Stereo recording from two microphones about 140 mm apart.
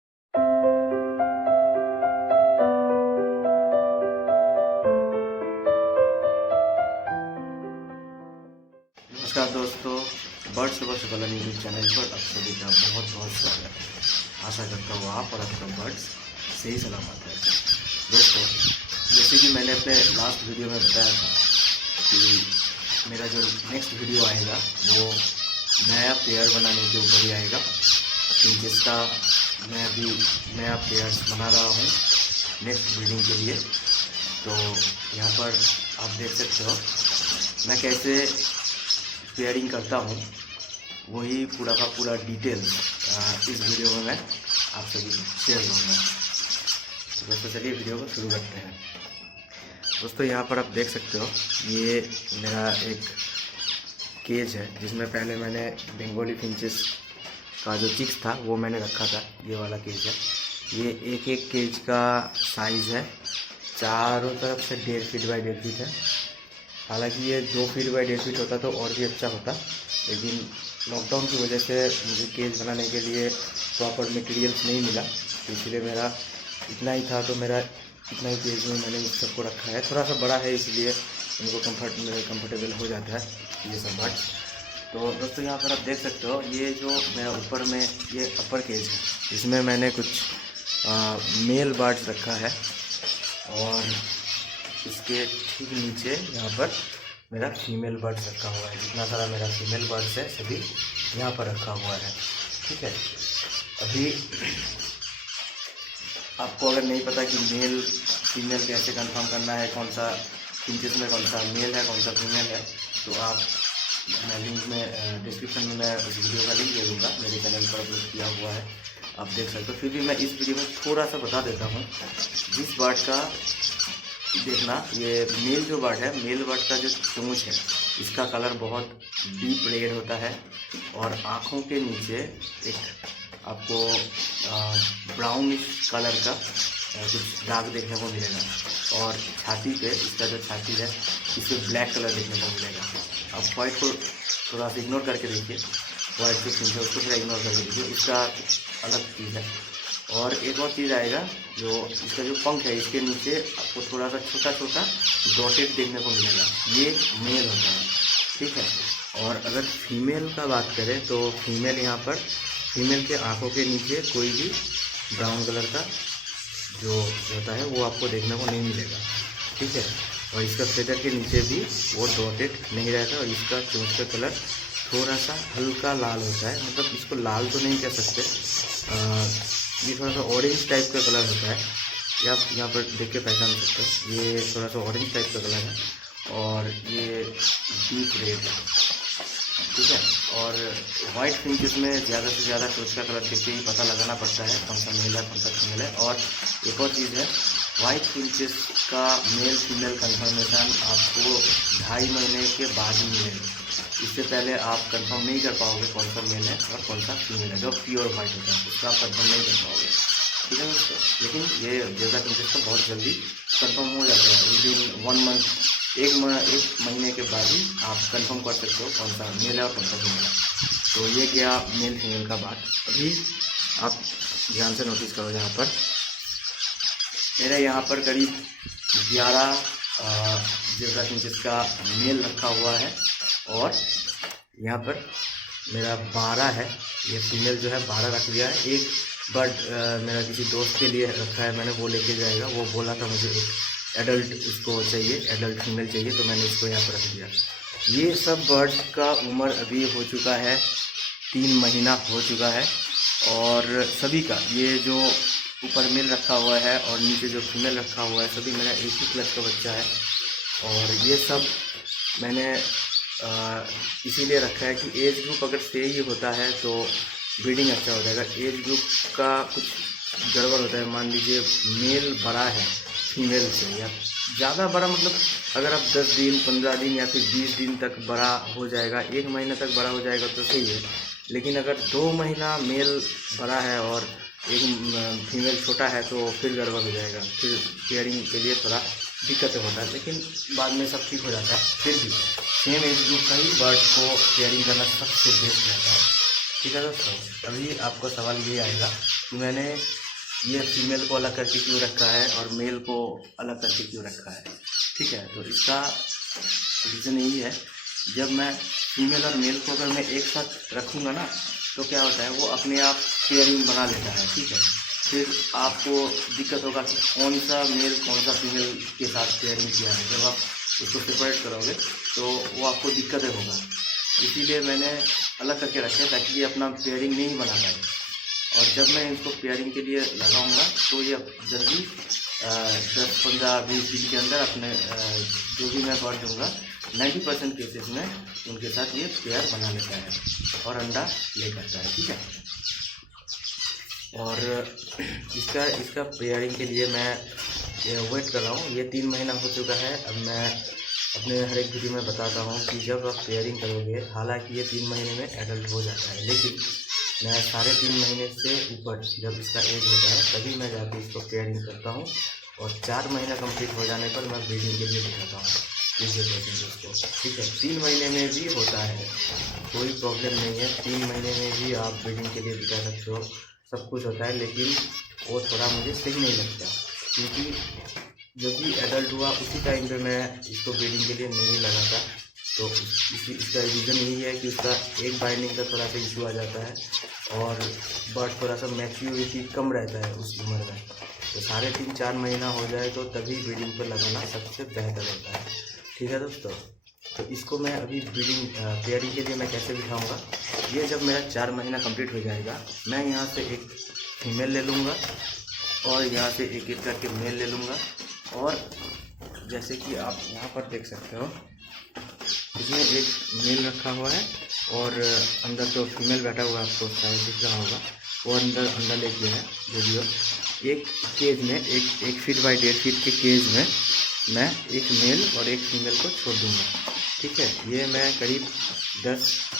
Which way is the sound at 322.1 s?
Centre (ahead or behind).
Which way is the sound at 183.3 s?
Centre (ahead or behind).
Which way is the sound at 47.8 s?
15° left (ahead or behind).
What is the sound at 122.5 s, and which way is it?
Speech, 5° left (ahead or behind).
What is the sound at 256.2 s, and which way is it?
Speech, 5° right (ahead or behind).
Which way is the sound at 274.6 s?
Centre (ahead or behind).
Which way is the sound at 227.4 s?
Centre (ahead or behind).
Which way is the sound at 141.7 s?
Centre (ahead or behind).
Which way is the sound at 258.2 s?
5° left (ahead or behind).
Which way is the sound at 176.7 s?
5° right (ahead or behind).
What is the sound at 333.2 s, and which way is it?
Speech, 10° left (ahead or behind).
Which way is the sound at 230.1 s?
10° left (ahead or behind).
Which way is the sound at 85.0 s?
5° left (ahead or behind).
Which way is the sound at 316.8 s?
5° left (ahead or behind).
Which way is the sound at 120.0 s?
5° left (ahead or behind).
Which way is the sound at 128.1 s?
Centre (ahead or behind).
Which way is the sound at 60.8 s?
5° right (ahead or behind).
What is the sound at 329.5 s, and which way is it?
Speech, centre (ahead or behind).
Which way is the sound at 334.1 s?
Centre (ahead or behind).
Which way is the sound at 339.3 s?
5° left (ahead or behind).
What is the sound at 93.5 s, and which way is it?
Speech, 5° left (ahead or behind).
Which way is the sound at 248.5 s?
Centre (ahead or behind).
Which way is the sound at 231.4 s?
Centre (ahead or behind).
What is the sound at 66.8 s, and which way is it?
Speech, 5° left (ahead or behind).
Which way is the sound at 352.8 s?
10° left (ahead or behind).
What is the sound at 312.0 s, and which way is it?
Speech, 20° left (ahead or behind).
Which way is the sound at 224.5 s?
10° left (ahead or behind).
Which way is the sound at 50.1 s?
5° left (ahead or behind).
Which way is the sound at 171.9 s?
Centre (ahead or behind).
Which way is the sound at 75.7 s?
Centre (ahead or behind).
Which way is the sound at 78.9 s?
Centre (ahead or behind).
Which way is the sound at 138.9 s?
Centre (ahead or behind).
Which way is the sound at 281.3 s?
Centre (ahead or behind).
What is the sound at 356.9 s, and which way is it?
Speech, centre (ahead or behind).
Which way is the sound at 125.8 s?
5° right (ahead or behind).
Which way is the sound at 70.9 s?
Centre (ahead or behind).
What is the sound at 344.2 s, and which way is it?
Speech, centre (ahead or behind).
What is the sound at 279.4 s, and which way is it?
Speech, 10° left (ahead or behind).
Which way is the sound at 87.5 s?
20° left (ahead or behind).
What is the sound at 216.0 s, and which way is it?
Speech, centre (ahead or behind).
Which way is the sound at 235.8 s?
5° left (ahead or behind).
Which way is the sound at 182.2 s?
Centre (ahead or behind).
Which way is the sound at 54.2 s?
5° right (ahead or behind).